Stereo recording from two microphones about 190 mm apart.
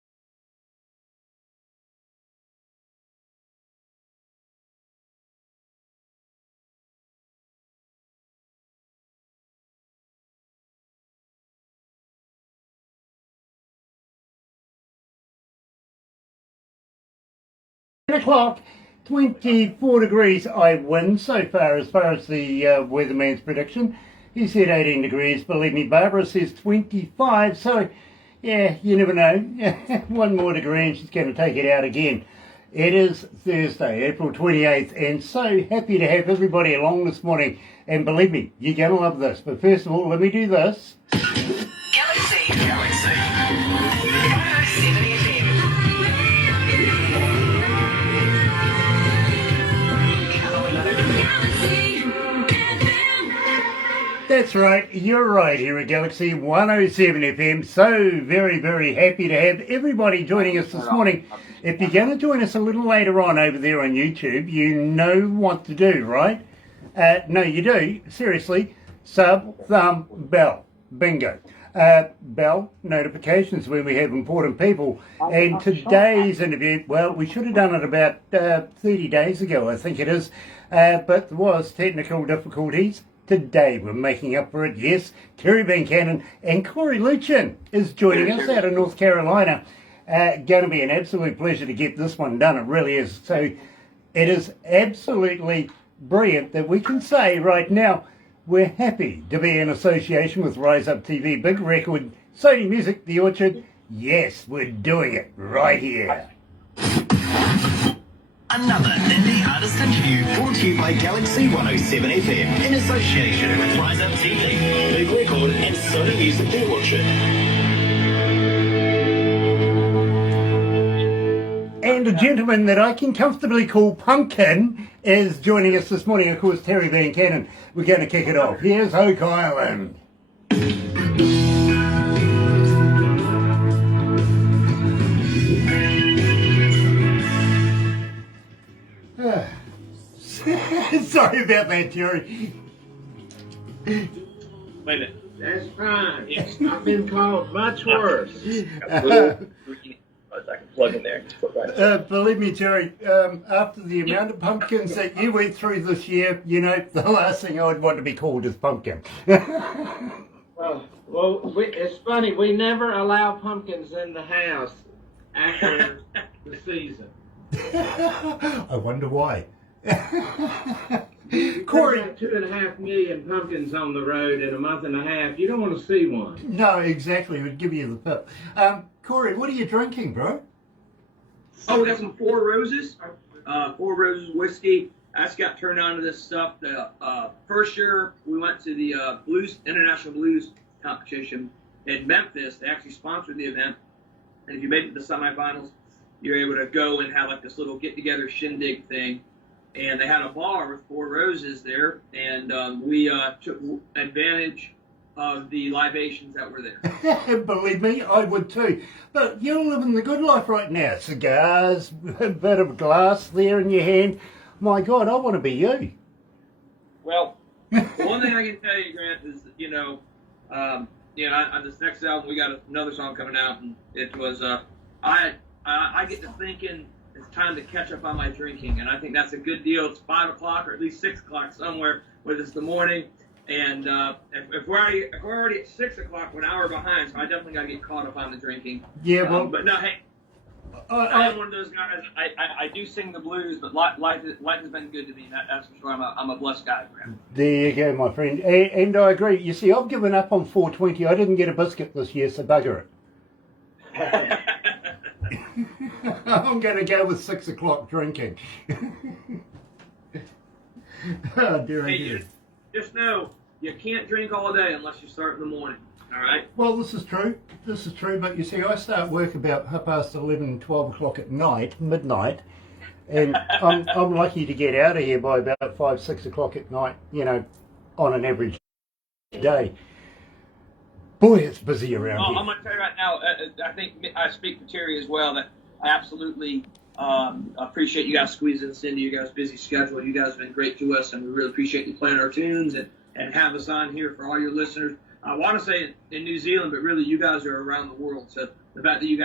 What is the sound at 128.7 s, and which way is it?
Speech, 10° right (ahead or behind).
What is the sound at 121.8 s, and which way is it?
Speech, 5° right (ahead or behind).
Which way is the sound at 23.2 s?
5° right (ahead or behind).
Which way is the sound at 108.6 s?
25° left (ahead or behind).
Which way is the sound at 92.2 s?
10° right (ahead or behind).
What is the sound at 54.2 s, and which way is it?
Speech, 65° right (ahead or behind).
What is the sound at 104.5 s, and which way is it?
Speech, 10° right (ahead or behind).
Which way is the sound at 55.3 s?
5° right (ahead or behind).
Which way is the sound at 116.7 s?
40° left (ahead or behind).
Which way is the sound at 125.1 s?
15° right (ahead or behind).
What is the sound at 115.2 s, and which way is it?
Music, 35° left (ahead or behind).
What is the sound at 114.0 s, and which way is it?
Music, 40° left (ahead or behind).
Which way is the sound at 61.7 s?
5° right (ahead or behind).